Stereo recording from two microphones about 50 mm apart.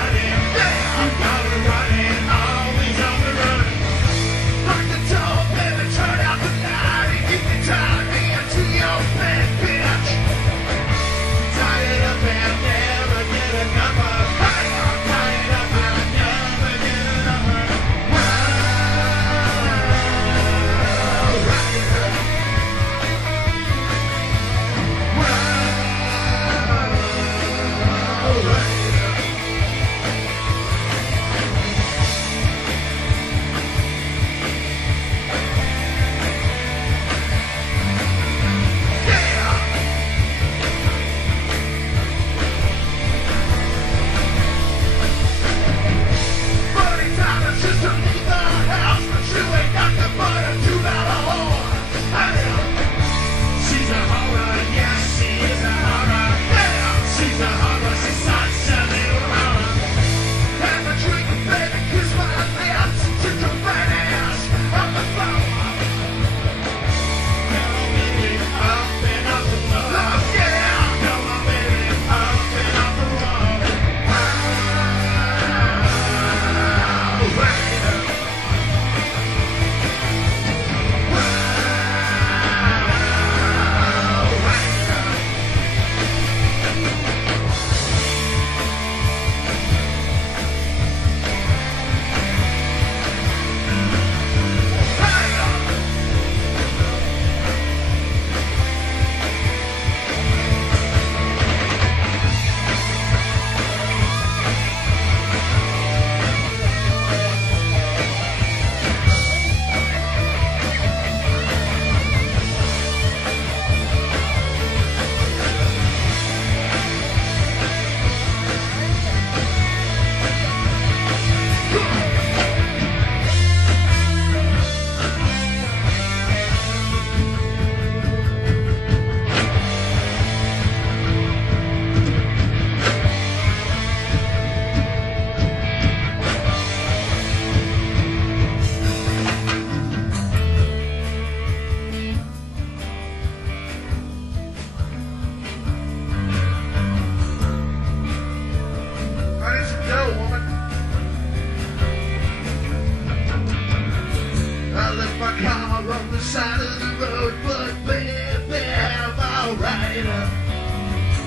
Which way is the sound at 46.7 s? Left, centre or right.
Centre.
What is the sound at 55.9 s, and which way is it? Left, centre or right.
Music, centre.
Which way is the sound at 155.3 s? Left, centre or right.
Centre.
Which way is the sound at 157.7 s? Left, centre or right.
Left.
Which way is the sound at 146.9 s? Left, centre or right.
Left.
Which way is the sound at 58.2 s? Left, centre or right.
Centre.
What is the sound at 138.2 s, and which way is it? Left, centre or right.
Music, left.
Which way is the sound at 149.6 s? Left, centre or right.
Centre.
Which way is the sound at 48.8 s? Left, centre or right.
Centre.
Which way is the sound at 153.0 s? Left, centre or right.
Left.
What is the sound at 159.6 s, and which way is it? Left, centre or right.
Music, centre.